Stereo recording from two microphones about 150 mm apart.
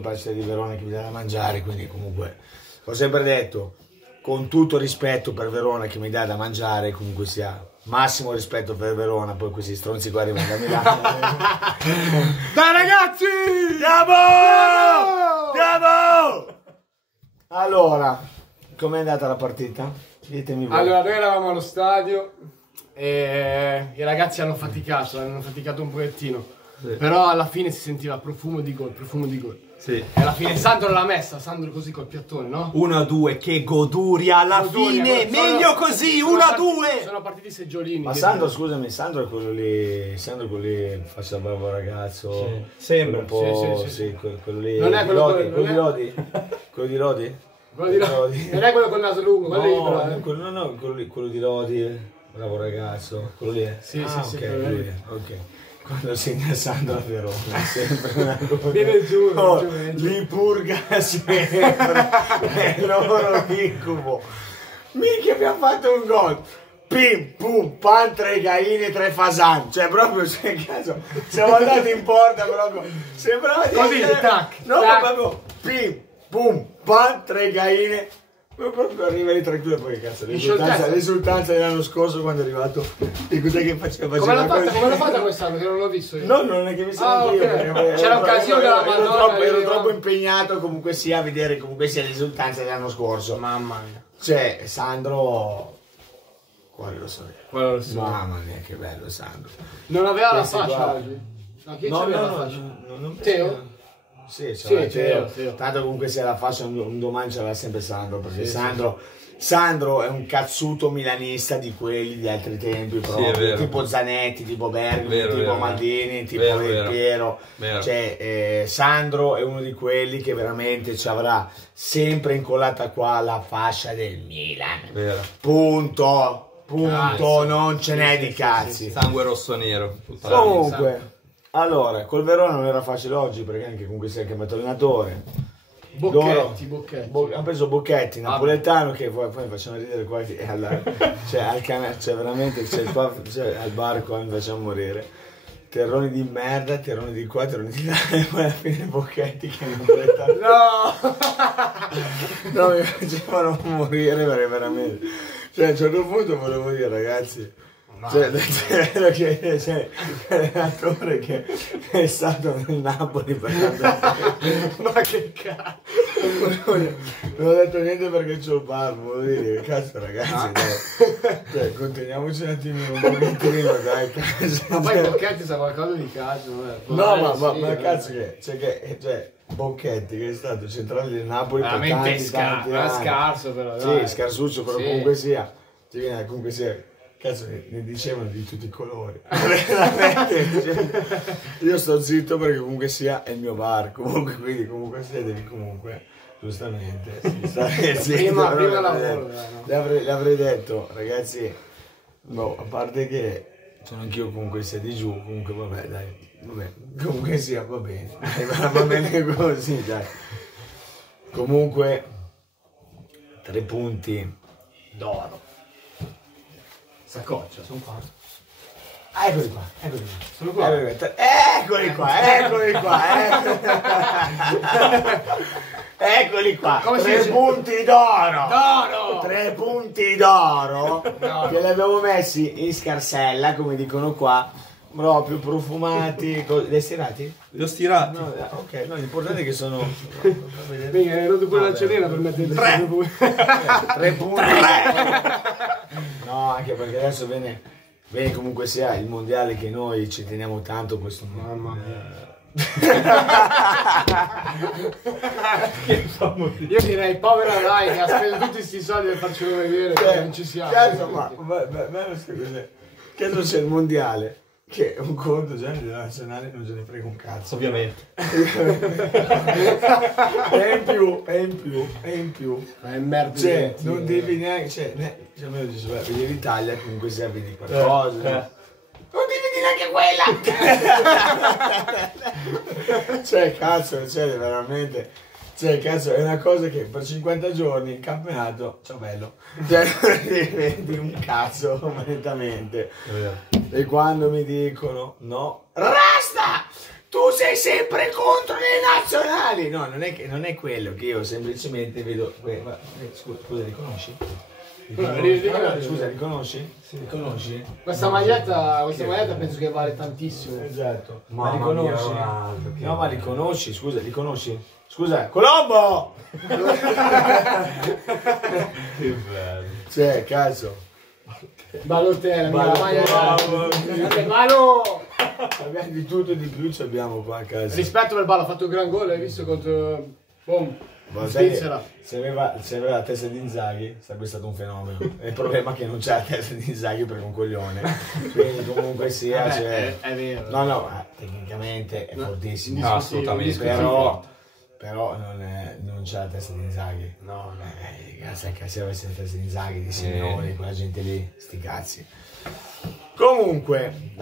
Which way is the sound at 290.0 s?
25° left (ahead or behind).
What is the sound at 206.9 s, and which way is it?
Speech, centre (ahead or behind).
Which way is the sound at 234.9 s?
10° left (ahead or behind).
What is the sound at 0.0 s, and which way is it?
Speech, 15° left (ahead or behind).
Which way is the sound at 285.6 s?
15° left (ahead or behind).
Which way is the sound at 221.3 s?
20° left (ahead or behind).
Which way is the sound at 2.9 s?
30° left (ahead or behind).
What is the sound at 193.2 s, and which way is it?
Speech, 30° left (ahead or behind).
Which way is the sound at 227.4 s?
5° right (ahead or behind).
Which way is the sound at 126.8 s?
Centre (ahead or behind).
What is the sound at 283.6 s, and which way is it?
Speech, 20° left (ahead or behind).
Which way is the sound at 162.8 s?
5° left (ahead or behind).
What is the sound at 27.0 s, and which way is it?
Speech, 5° right (ahead or behind).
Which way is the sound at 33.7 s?
30° right (ahead or behind).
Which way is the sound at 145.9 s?
15° left (ahead or behind).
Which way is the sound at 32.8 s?
15° right (ahead or behind).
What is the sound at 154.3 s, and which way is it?
Speech, 20° left (ahead or behind).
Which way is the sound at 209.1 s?
15° left (ahead or behind).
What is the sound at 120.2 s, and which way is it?
Speech, 25° left (ahead or behind).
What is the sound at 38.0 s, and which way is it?
Speech, 25° left (ahead or behind).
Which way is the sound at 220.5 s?
5° left (ahead or behind).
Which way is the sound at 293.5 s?
25° left (ahead or behind).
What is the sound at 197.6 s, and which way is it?
Speech, centre (ahead or behind).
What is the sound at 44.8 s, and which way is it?
Speech, 10° right (ahead or behind).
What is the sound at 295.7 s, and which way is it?
Speech, 5° left (ahead or behind).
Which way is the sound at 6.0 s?
20° left (ahead or behind).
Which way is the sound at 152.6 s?
15° left (ahead or behind).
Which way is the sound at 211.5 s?
10° left (ahead or behind).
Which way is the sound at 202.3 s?
10° left (ahead or behind).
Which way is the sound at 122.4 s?
15° left (ahead or behind).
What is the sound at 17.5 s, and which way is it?
Speech, 20° left (ahead or behind).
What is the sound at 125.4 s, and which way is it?
Speech, 35° left (ahead or behind).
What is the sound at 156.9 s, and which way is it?
Speech, 25° left (ahead or behind).